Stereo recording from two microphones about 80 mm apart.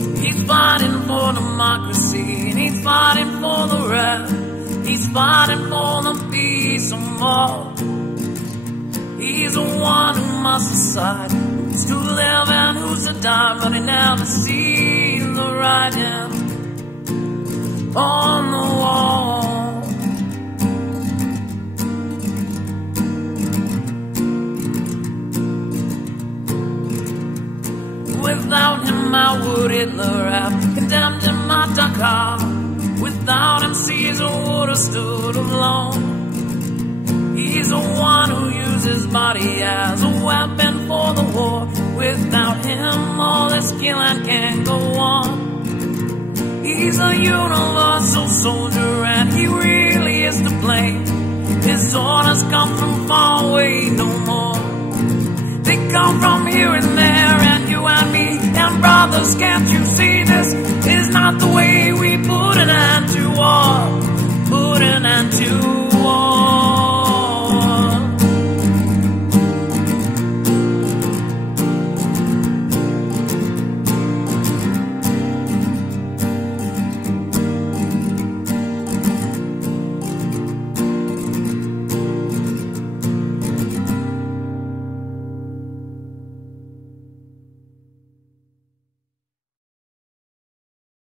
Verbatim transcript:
He's fighting for democracy, and he's fighting for the rest. He's fighting for the peace of all. He's the one who must decide who's to live and who's to die, but he never sees the writing on the wall. Without him, how would Hitler have condemned him at Dachau? Without him, Caesar would have stood alone. He's the one who used his body as a weapon for the war. Without him, all this killing can't go on. He's a universal soldier, and he really is to blame. His orders come from far away, no more. They come from here and there, and you and me, and brothers, can't you see this is not the way we put an end to war, put an end to war.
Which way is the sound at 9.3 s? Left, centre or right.
Left.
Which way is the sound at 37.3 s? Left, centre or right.
Left.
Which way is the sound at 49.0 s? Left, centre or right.
Left.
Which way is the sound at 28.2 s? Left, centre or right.
Left.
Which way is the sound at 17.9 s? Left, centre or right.
Left.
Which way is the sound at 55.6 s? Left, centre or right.
Left.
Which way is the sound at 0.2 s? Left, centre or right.
Left.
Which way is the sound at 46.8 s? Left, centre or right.
Left.